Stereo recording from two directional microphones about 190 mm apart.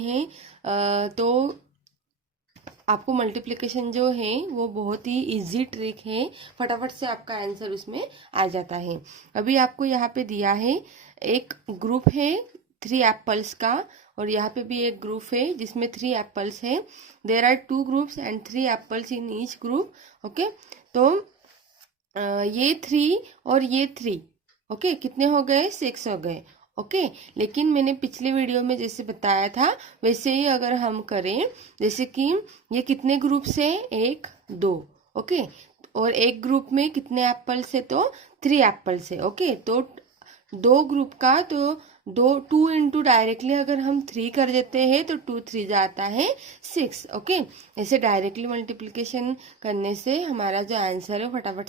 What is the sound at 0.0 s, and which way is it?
Speech, 35° right (ahead or behind).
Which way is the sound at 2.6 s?
35° right (ahead or behind).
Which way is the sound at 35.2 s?
40° right (ahead or behind).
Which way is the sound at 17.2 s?
40° right (ahead or behind).